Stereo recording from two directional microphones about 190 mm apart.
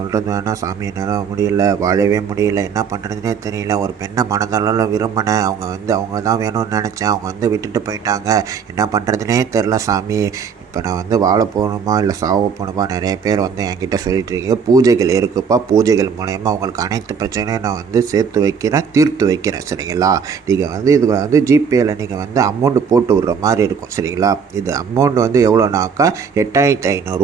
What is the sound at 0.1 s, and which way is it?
A man's voice, 15° right (ahead or behind).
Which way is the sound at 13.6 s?
20° right (ahead or behind).